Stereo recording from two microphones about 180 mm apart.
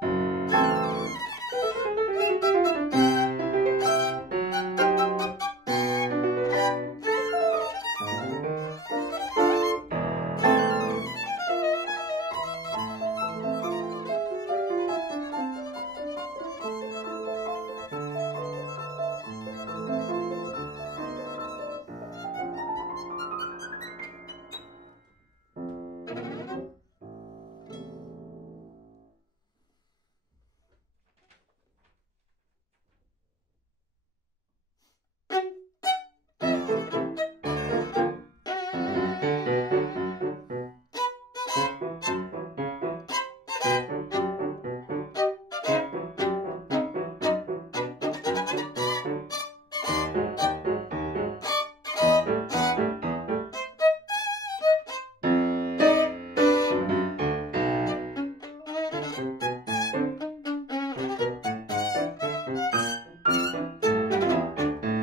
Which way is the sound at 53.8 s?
20° left (ahead or behind).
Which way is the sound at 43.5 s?
20° left (ahead or behind).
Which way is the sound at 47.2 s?
20° left (ahead or behind).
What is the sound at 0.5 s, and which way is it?
Music, 20° left (ahead or behind).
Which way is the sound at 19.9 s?
20° left (ahead or behind).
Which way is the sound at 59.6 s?
20° left (ahead or behind).